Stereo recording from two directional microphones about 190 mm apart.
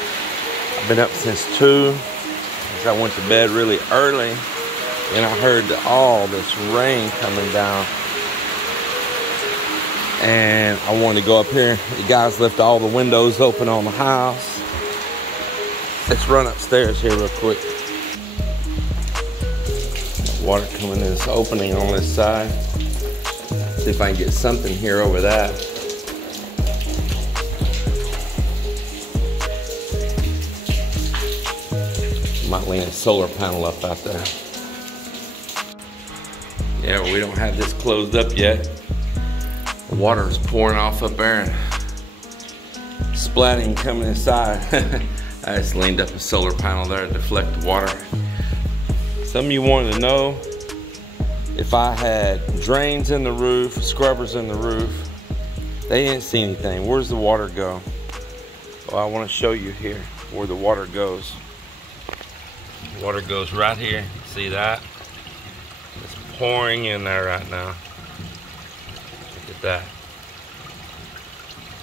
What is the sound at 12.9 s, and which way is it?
Speech, 10° left (ahead or behind).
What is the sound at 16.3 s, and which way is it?
Speech, 5° left (ahead or behind).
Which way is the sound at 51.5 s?
20° left (ahead or behind).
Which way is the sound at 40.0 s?
15° left (ahead or behind).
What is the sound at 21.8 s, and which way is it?
Speech, 15° left (ahead or behind).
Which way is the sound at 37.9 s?
5° left (ahead or behind).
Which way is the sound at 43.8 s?
15° left (ahead or behind).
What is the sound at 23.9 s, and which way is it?
Speech, 15° left (ahead or behind).